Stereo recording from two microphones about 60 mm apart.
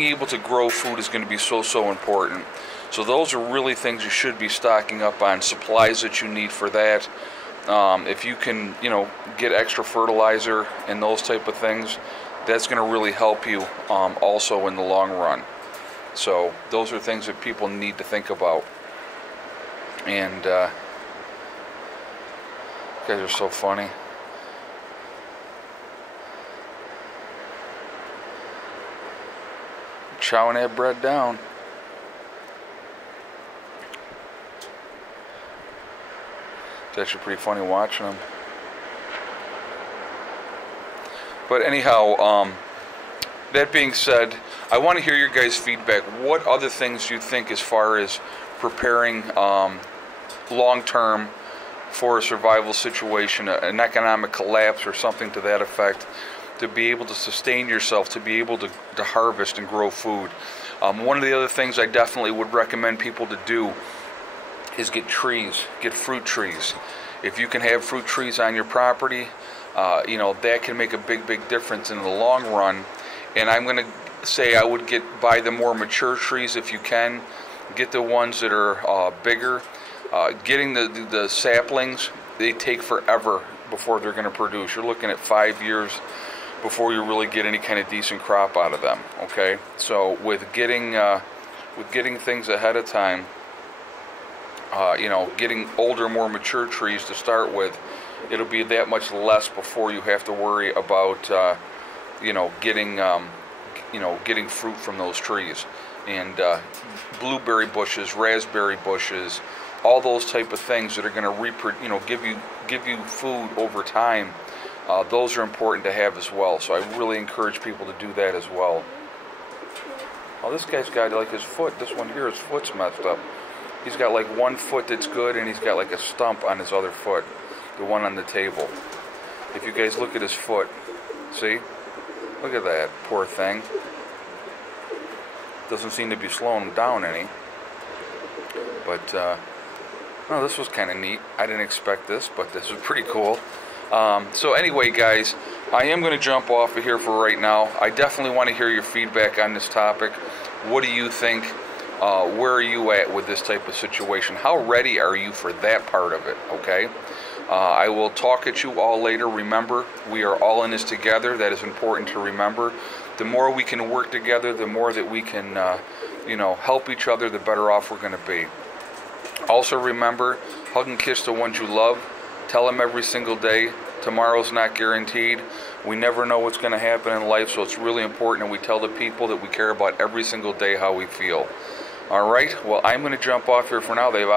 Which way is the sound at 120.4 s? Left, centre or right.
Left.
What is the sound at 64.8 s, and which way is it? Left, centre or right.
Speech, left.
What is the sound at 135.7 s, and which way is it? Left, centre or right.
Speech, left.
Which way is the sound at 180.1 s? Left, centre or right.
Centre.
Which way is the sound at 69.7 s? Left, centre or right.
Centre.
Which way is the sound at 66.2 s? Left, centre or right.
Centre.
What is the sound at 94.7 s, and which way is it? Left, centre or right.
Speech, centre.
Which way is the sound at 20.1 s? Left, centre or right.
Centre.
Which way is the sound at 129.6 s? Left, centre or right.
Left.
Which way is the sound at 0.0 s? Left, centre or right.
Centre.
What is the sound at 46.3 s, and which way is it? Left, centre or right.
Speech, centre.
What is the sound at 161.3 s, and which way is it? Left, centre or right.
Speech, centre.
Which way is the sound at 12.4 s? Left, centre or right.
Centre.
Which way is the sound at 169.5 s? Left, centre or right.
Centre.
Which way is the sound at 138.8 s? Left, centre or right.
Left.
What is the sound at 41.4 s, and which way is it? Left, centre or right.
Speech, centre.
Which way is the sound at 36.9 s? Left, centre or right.
Centre.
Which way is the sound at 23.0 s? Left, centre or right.
Centre.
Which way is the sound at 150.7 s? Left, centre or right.
Centre.